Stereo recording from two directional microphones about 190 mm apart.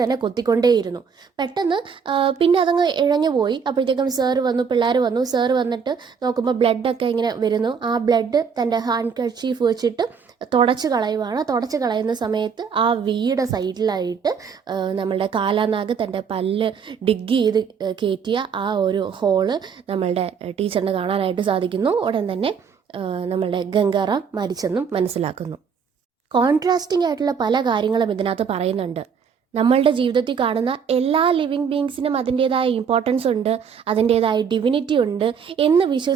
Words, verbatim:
തന്നെ കൊത്തിക്കൊണ്ടേയിരുന്നു. പെട്ടെന്ന് പിന്നെ അതങ്ങ് ഇഴഞ്ഞു പോയി. അപ്പോഴത്തേക്കും സാറ് വന്നു, പിള്ളേർ വന്നു. സാറ് വന്നിട്ട് നോക്കുമ്പോൾ ബ്ലഡൊക്കെ ഇങ്ങനെ വരുന്നു. ആ ബ്ലഡ് തൻ്റെ ഹാൻഡ് കർച്ചീഫ് വെച്ചിട്ട് തുടച്ച് കളയുവാണ്. തുടച്ച് കളയുന്ന സമയത്ത് ആ വീയുടെ സൈഡിലായിട്ട് നമ്മളുടെ കാലാനാഗ് തൻ്റെ പല്ല് ഡിഗ് ചെയ്ത് കയറ്റിയ ആ ഒരു ഹോള് നമ്മളുടെ ടീച്ചറിന് കാണാനായിട്ട് സാധിക്കുന്നു. ഉടൻ തന്നെ നമ്മളുടെ ഗംഗാറാം മരിച്ചെന്നും മനസ്സിലാക്കുന്നു. കോൺട്രാസ്റ്റിംഗ് ആയിട്ടുള്ള പല കാര്യങ്ങളും ഇതിനകത്ത് പറയുന്നുണ്ട്. നമ്മളുടെ ജീവിതത്തിൽ കാണുന്ന എല്ലാ ലിവിങ് ബീങ്സിനും അതിൻ്റേതായ ഇമ്പോർട്ടൻസ് ഉണ്ട്, അതിൻ്റേതായ ഡിവിനിറ്റി ഉണ്ട് എന്ന് വിശ്വസിച്ച്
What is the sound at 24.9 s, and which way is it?
A woman's voice, 30° right (ahead or behind).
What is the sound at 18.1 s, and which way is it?
A woman's voice, 25° right (ahead or behind).